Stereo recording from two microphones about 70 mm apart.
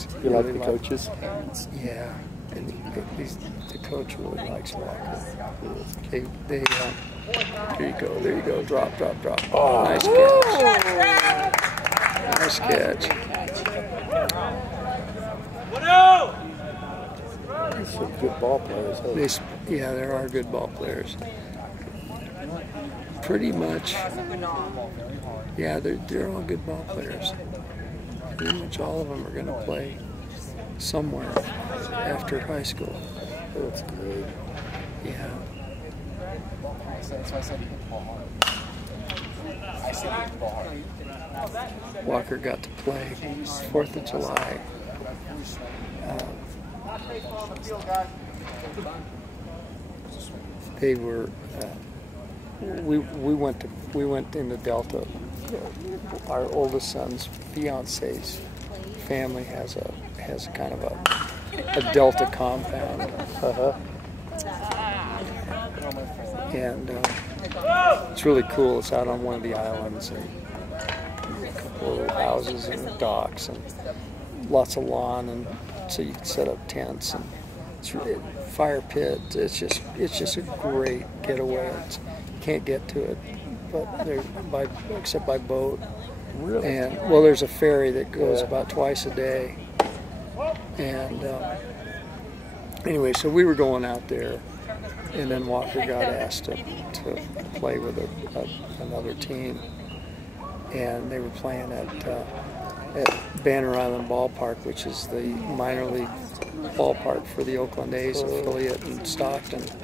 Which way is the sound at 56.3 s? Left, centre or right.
Centre.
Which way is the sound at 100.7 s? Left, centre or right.
Centre.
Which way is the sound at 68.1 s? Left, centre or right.
Centre.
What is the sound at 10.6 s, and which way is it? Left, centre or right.
Speech, left.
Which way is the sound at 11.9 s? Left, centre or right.
Left.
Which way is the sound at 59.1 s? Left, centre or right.
Centre.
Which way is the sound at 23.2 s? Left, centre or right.
Centre.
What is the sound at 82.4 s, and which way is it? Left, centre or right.
Speech, centre.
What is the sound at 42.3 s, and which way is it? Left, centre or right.
Speech, centre.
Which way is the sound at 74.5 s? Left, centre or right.
Centre.